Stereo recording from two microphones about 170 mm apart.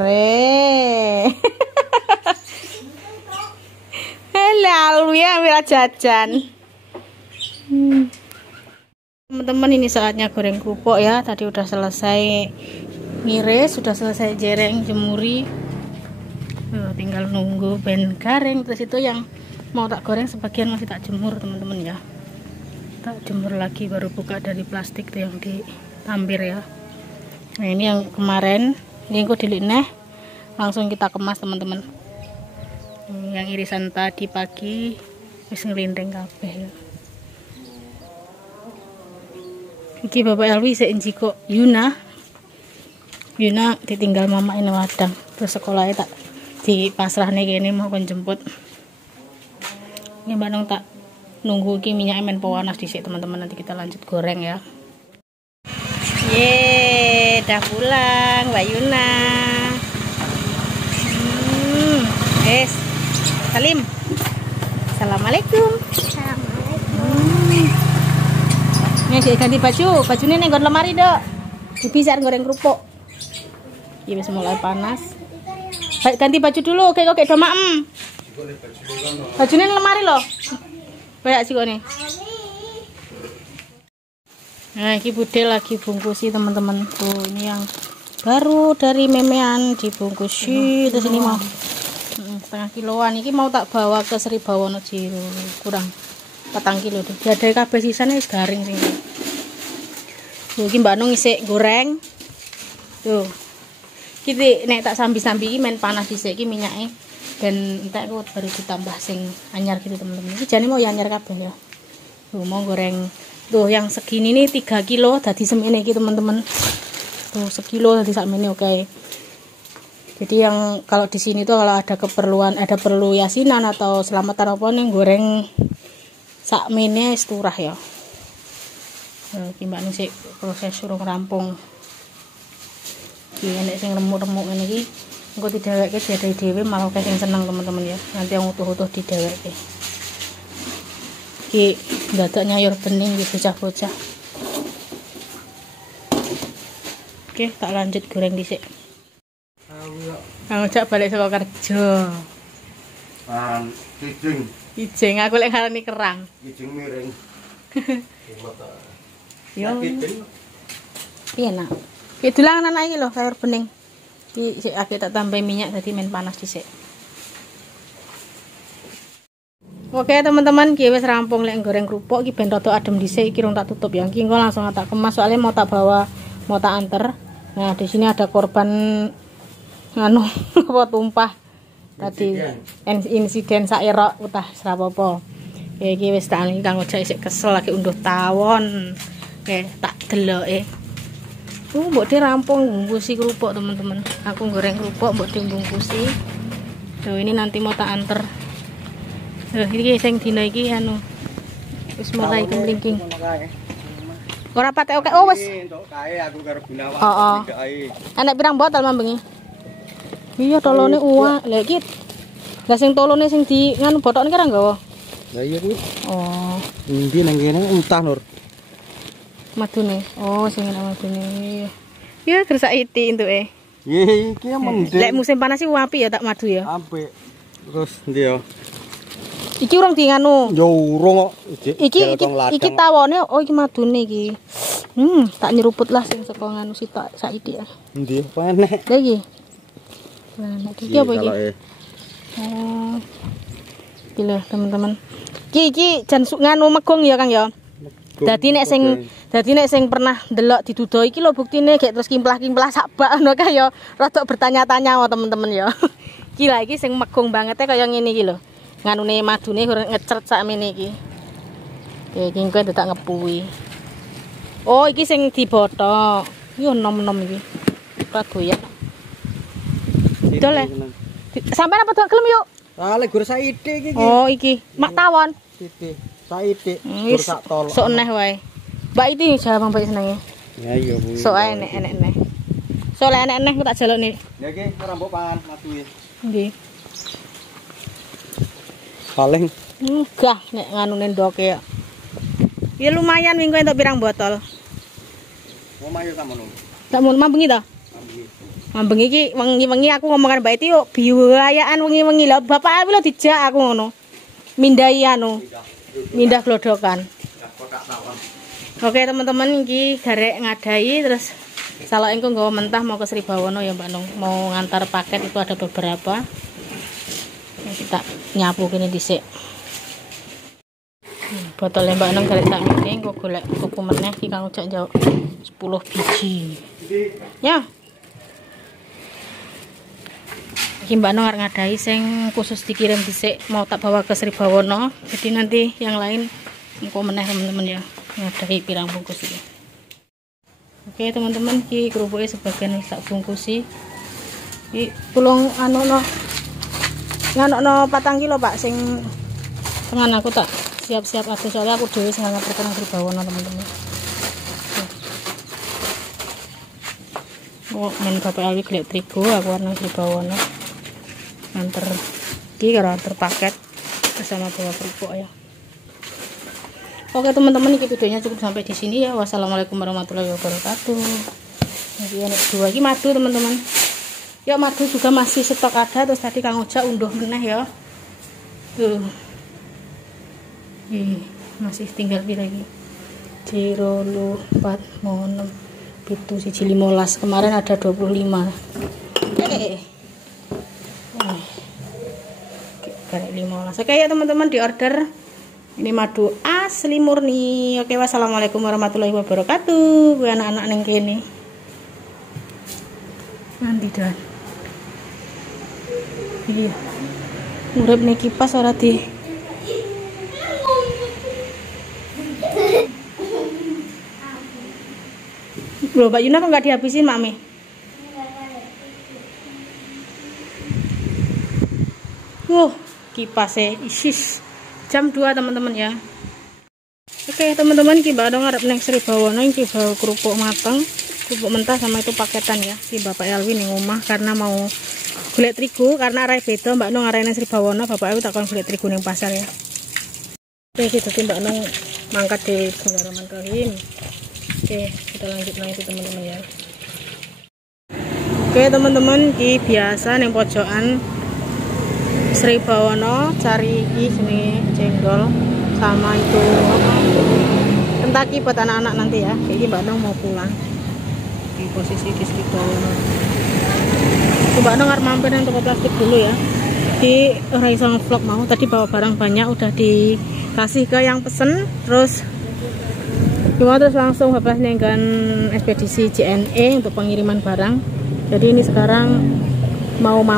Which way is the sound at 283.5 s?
45° left (ahead or behind).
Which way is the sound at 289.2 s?
40° left (ahead or behind).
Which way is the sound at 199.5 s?
5° left (ahead or behind).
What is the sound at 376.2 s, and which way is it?
Speech, 10° left (ahead or behind).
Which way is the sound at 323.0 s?
Centre (ahead or behind).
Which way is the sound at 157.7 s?
Centre (ahead or behind).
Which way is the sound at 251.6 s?
15° left (ahead or behind).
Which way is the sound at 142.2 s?
25° left (ahead or behind).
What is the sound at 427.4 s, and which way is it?
Speech, centre (ahead or behind).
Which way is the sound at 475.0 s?
15° right (ahead or behind).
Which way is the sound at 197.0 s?
10° left (ahead or behind).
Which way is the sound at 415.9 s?
15° left (ahead or behind).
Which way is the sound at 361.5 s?
10° left (ahead or behind).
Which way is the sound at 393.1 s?
10° left (ahead or behind).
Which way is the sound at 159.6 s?
10° left (ahead or behind).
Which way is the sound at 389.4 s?
25° left (ahead or behind).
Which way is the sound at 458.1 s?
10° left (ahead or behind).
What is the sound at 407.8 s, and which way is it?
A woman's voice, 15° left (ahead or behind).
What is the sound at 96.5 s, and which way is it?
A woman's voice, 5° left (ahead or behind).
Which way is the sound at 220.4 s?
20° left (ahead or behind).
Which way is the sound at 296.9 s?
50° left (ahead or behind).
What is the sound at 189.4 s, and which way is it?
A woman's voice, 5° right (ahead or behind).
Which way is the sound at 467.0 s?
40° left (ahead or behind).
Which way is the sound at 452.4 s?
10° left (ahead or behind).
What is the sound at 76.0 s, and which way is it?
Speech, 5° right (ahead or behind).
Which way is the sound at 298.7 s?
20° left (ahead or behind).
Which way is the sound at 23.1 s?
5° left (ahead or behind).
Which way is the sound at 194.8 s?
15° right (ahead or behind).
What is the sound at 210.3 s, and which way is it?
Speech, 30° left (ahead or behind).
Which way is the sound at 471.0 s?
10° left (ahead or behind).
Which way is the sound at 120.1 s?
15° left (ahead or behind).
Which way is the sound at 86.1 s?
15° left (ahead or behind).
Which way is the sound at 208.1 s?
20° left (ahead or behind).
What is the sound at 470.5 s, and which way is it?
Speech, 30° left (ahead or behind).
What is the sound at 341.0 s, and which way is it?
Speech, 5° left (ahead or behind).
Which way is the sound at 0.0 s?
25° right (ahead or behind).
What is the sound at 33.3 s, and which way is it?
Speech, centre (ahead or behind).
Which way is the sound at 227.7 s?
35° left (ahead or behind).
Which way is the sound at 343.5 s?
5° left (ahead or behind).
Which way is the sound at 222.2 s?
5° left (ahead or behind).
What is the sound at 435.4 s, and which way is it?
Speech, 20° left (ahead or behind).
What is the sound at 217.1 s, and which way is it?
Speech, 25° left (ahead or behind).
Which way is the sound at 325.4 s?
15° left (ahead or behind).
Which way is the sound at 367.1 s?
30° left (ahead or behind).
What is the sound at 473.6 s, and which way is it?
Speech, 5° left (ahead or behind).